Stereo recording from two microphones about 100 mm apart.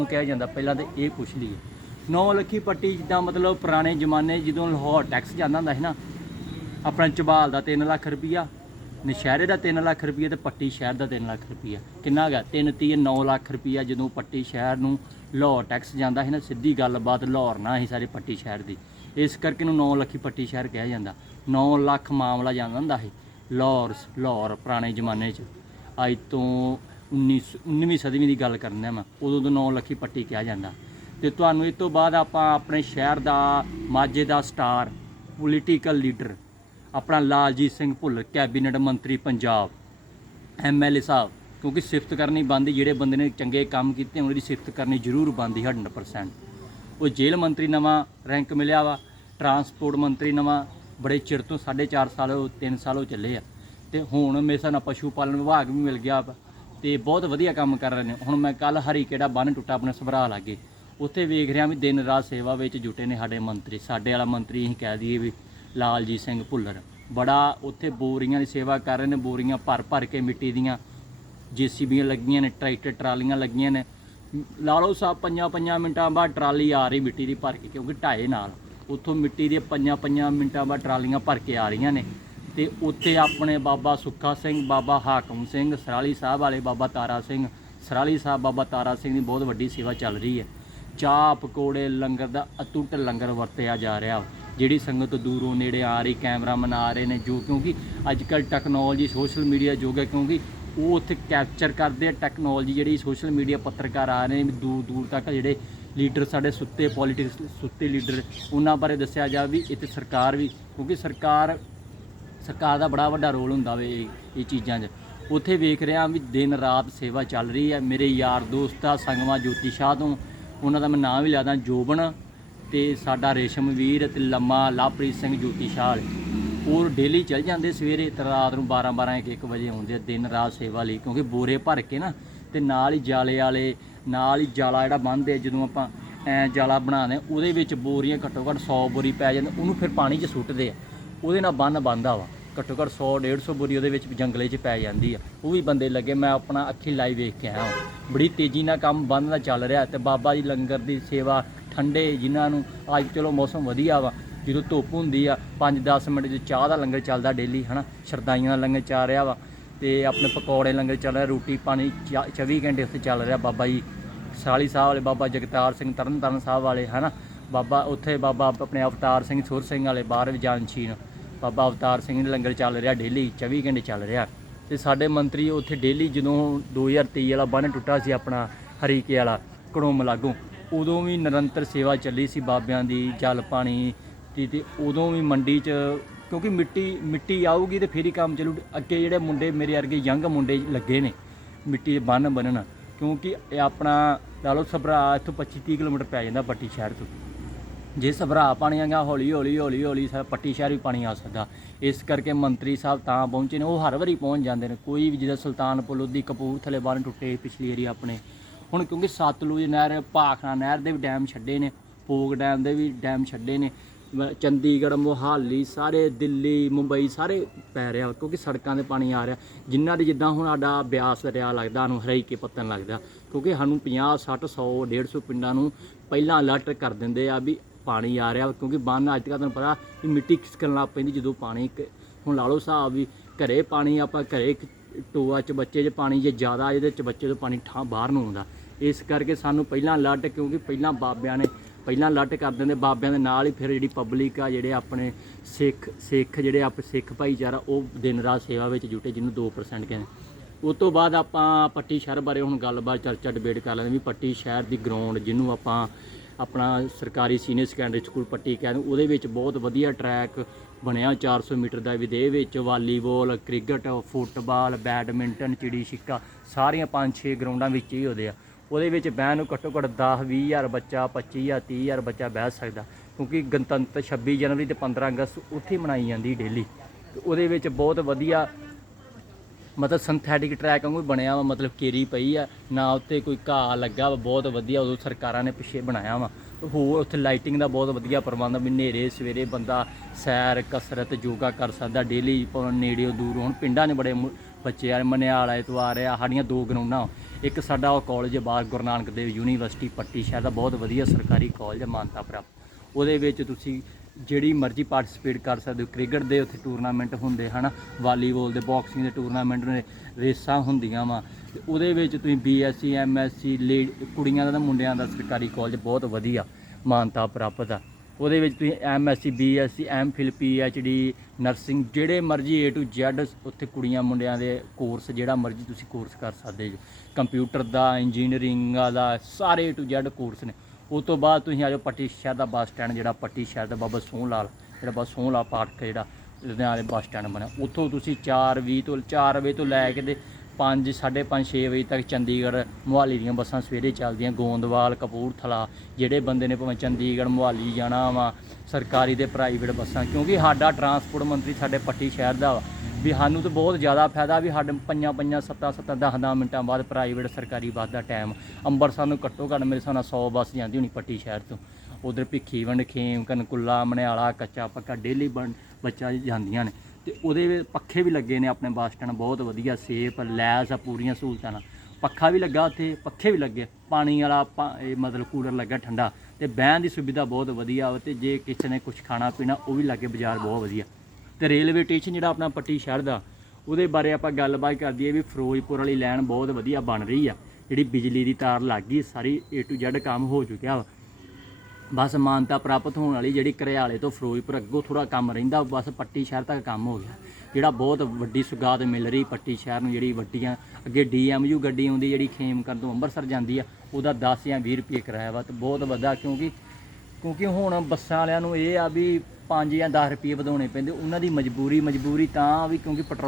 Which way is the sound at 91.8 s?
40° left (ahead or behind).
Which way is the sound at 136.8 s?
45° left (ahead or behind).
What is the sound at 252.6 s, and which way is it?
Speech, 50° left (ahead or behind).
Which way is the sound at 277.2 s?
25° left (ahead or behind).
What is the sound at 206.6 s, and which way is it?
Speech, 35° left (ahead or behind).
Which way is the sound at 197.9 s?
35° left (ahead or behind).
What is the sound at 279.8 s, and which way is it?
Speech, 30° left (ahead or behind).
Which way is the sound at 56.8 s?
55° left (ahead or behind).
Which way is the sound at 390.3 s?
25° left (ahead or behind).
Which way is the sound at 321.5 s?
35° left (ahead or behind).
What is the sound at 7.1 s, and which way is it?
Speech, 40° left (ahead or behind).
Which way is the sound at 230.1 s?
45° left (ahead or behind).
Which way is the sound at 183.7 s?
40° left (ahead or behind).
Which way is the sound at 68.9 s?
40° left (ahead or behind).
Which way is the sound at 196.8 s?
10° left (ahead or behind).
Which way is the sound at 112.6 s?
40° left (ahead or behind).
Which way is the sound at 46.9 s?
45° left (ahead or behind).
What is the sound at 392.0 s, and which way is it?
Speech, 30° left (ahead or behind).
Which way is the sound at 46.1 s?
35° left (ahead or behind).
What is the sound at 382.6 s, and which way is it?
Speech, 30° left (ahead or behind).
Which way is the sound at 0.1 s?
35° left (ahead or behind).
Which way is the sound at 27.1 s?
45° left (ahead or behind).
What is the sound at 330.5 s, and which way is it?
Speech, 30° left (ahead or behind).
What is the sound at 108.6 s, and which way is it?
Speech, 40° left (ahead or behind).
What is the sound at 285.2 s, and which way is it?
Speech, 35° left (ahead or behind).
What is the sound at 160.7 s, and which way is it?
A man's voice, 30° left (ahead or behind).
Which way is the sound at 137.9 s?
50° left (ahead or behind).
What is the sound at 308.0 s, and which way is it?
Speech, 45° left (ahead or behind).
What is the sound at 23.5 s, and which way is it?
A man's voice, 45° left (ahead or behind).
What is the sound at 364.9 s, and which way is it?
Speech, 25° left (ahead or behind).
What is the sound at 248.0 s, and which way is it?
Speech, 50° left (ahead or behind).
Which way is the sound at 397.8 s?
35° left (ahead or behind).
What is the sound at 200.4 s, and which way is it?
Speech, 35° left (ahead or behind).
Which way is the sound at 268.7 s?
5° left (ahead or behind).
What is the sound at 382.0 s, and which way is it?
Speech, 45° left (ahead or behind).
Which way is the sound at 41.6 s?
50° left (ahead or behind).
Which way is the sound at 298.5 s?
35° left (ahead or behind).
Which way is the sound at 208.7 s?
55° left (ahead or behind).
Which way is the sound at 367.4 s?
35° left (ahead or behind).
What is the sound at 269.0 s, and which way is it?
Speech, 10° right (ahead or behind).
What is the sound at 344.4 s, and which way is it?
Speech, 50° left (ahead or behind).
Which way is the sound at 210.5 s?
35° left (ahead or behind).